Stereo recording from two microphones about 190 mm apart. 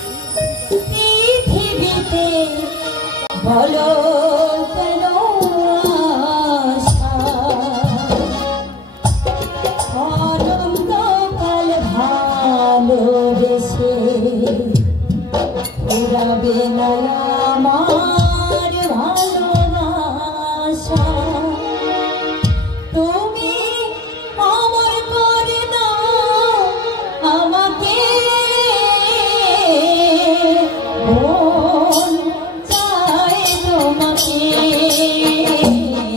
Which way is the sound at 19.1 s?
20° right (ahead or behind).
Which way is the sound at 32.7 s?
20° right (ahead or behind).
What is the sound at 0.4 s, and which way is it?
Music, 20° right (ahead or behind).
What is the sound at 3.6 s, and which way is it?
Music, 20° right (ahead or behind).